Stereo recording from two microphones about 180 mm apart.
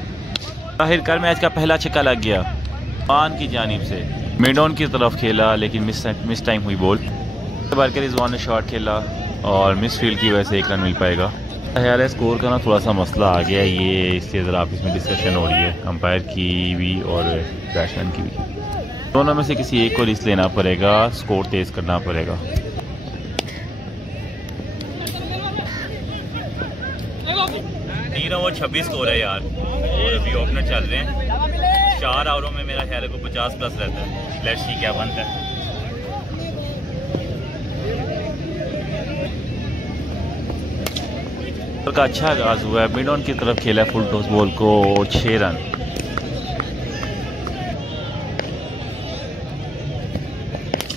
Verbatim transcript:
आखिरकार मैच का पहला छक्का लग गया रिजवान की जानिब से। मिडॉन की तरफ खेला लेकिन मिस मिस टाइम हुई बॉल। बार के रिजवान ने शॉट खेला और मिस फील्ड की वजह से एक रन मिल पाएगा। ख्याल है स्कोर का ना थोड़ा सा मसला आ गया, ये इससे ज़रा आपस में डिस्कशन हो रही है अंपायर की भी और बैट्समैन की भी। दोनों में से किसी एक को रिस्क लेना पड़ेगा, स्कोर तेज़ करना पड़ेगा। तीन ओवर छब्बीस स्कोर है यार और अभी ओपनर चल रहे हैं। चार ओवरों में मेरा ख्याल है को पचास प्लस रहता है। लेट्स सी क्या बनता है। का अच्छा आगाज हुआ है। मिडॉन की तरफ खेला फुल टॉस बॉल को, छः रन।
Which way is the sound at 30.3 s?
Centre (ahead or behind).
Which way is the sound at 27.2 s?
30° right (ahead or behind).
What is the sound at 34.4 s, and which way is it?
Speech, 5° left (ahead or behind).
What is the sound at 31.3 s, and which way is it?
Vehicle, 50° left (ahead or behind).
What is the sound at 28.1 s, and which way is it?
Speech, 5° left (ahead or behind).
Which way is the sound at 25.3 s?
40° right (ahead or behind).